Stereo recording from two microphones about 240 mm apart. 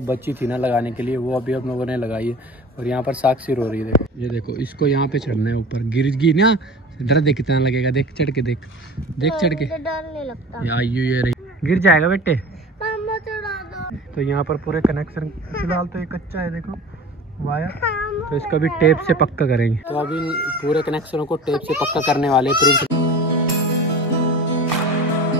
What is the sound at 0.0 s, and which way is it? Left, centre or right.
Speech, centre.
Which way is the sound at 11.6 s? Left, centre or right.
Left.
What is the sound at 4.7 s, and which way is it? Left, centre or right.
Speech, left.